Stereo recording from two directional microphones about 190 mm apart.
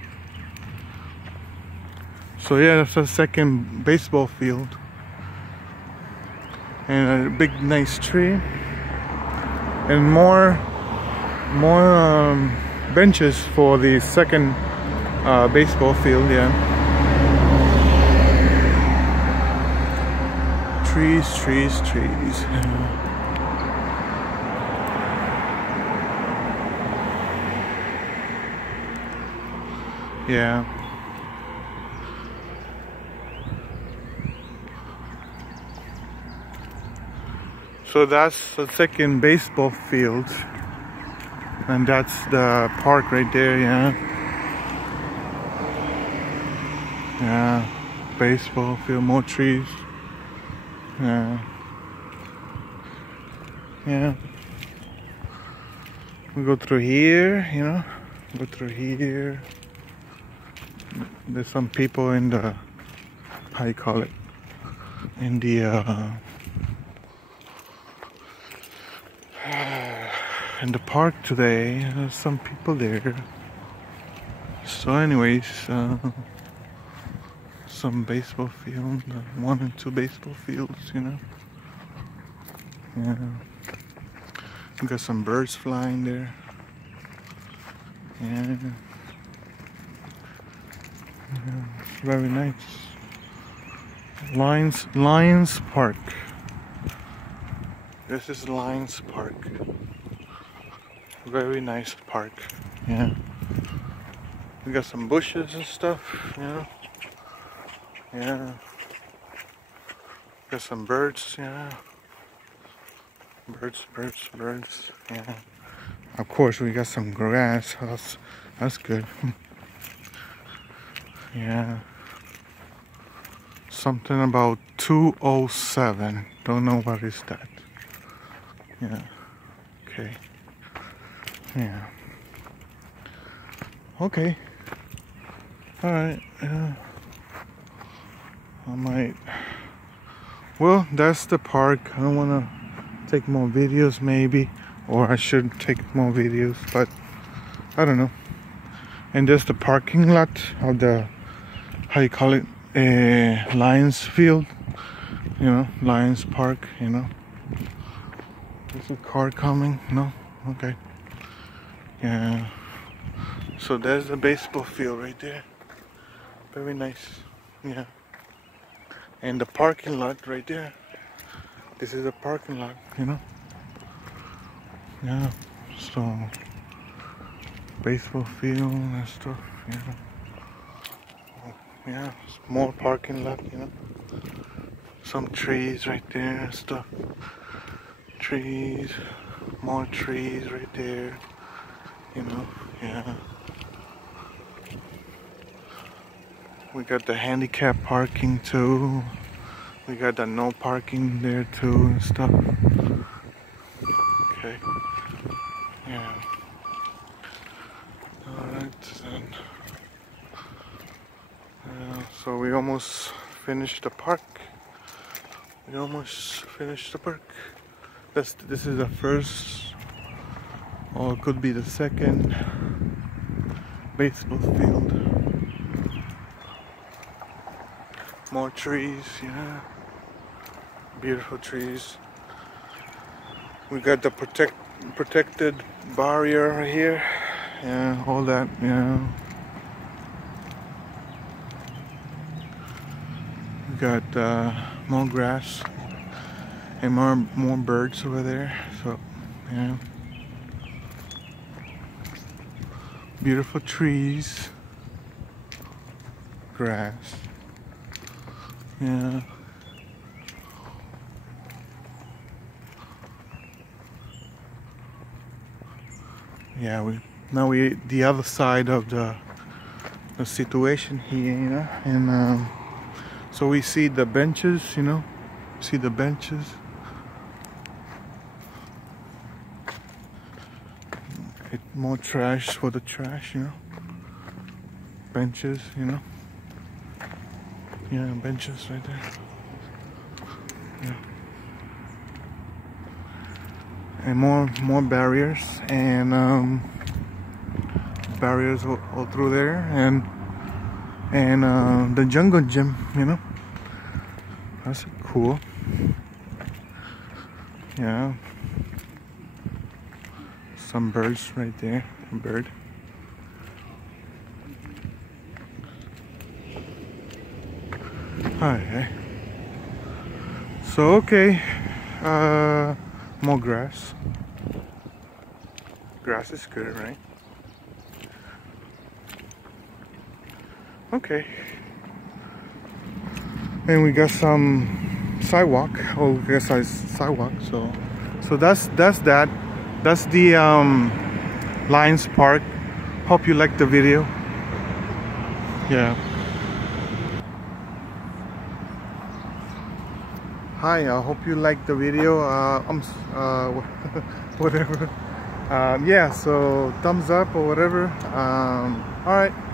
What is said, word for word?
So yeah, that's the second baseball field. And a big nice tree. And more more um, benches for the second uh, baseball field, yeah. Trees, trees, trees. Yeah. So that's the second baseball field, and that's the park right there, yeah. Yeah, baseball field, more trees. Yeah. Yeah. We go through here, you know, go through here. There's some people in the, how you call it, in the uh, in the park today. There's some people there. So anyways, uh, some baseball field, one and two baseball fields, you know. Yeah. We got some birds flying there. Yeah. Yeah, very nice. Lions, Lions Park. This is Lions Park. Very nice park. Yeah. We got some bushes and stuff. Yeah. Yeah. Got some birds. Yeah. Birds, birds, birds. Yeah. Of course, we got some grass. That's that's good. Yeah. Something about two oh seven. Don't know what is that. Yeah. Okay. Yeah. Okay. Alright. Yeah. I might. Well, that's the park. I don't want to take more videos maybe. Or I should take more videos. But I don't know. And there's the parking lot of the, how you call it, uh, Lions Field, you know, Lions Park, you know. There's a car coming, no? Okay. Yeah. So there's the baseball field right there. Very nice, yeah. And the parking lot right there. This is the parking lot, you know. Yeah, so baseball field and stuff, you know. Yeah, small parking lot, you know. Some trees right there and stuff. Trees, more trees right there, you know. Yeah. We got the handicap parking too. We got the no parking there too and stuff. Okay. Yeah. Alright then. Uh, so we almost finished the park. We almost finished the park. This, this is the first, or it could be the second baseball field. More trees, yeah. Beautiful trees. We got the protect protected barrier right here. Yeah, all that, yeah. We got uh, more grass and more more birds over there. So, yeah. Beautiful trees, grass. Yeah. Yeah, we now we the other side of the the situation here, you know, and um, so we see the benches, you know, see the benches. It, more trash for the trash, you know. Benches, you know. Yeah, benches right there. Yeah. And more more barriers and um, barriers all, all through there, and and uh, the jungle gym, you know. That's cool. Yeah. Some birds right there. A bird. Alright. So okay. Uh, more grass. Grass is good, right? Okay. And we got some sidewalk. Oh, we got some sidewalk. So, so that's that's that. That's the um, Lions Park. Hope you liked the video. Yeah. Hi, I hope you liked the video. Uh, I'm uh, whatever. Um, yeah, so thumbs up or whatever. Um, all right.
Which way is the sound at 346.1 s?
30° right (ahead or behind).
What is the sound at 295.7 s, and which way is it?
Speech, 20° left (ahead or behind).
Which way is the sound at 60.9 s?
10° left (ahead or behind).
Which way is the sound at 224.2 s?
Centre (ahead or behind).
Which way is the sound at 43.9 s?
60° left (ahead or behind).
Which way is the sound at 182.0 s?
5° left (ahead or behind).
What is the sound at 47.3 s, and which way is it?
Speech, centre (ahead or behind).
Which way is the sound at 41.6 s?
10° left (ahead or behind).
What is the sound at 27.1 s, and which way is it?
Vehicle, 40° right (ahead or behind).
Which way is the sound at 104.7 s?
Centre (ahead or behind).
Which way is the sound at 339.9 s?
15° left (ahead or behind).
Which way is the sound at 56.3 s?
10° left (ahead or behind).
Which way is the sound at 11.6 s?
15° right (ahead or behind).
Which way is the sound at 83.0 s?
10° right (ahead or behind).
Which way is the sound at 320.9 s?
Centre (ahead or behind).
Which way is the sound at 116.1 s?
Centre (ahead or behind).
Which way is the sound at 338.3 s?
10° left (ahead or behind).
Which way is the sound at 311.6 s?
15° left (ahead or behind).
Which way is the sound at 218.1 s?
5° left (ahead or behind).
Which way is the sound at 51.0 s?
5° right (ahead or behind).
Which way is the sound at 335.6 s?
15° left (ahead or behind).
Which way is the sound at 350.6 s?
20° left (ahead or behind).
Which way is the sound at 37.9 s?
Centre (ahead or behind).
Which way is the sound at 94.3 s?
10° left (ahead or behind).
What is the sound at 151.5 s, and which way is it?
Speech, centre (ahead or behind).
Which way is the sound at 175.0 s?
5° right (ahead or behind).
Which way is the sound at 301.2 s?
20° left (ahead or behind).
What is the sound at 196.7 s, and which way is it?
Speech, 5° left (ahead or behind).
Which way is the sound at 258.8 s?
5° right (ahead or behind).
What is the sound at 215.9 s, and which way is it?
Speech, centre (ahead or behind).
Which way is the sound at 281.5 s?
15° left (ahead or behind).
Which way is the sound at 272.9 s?
Centre (ahead or behind).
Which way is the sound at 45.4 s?
35° right (ahead or behind).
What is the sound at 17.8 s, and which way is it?
Vehicle, 45° right (ahead or behind).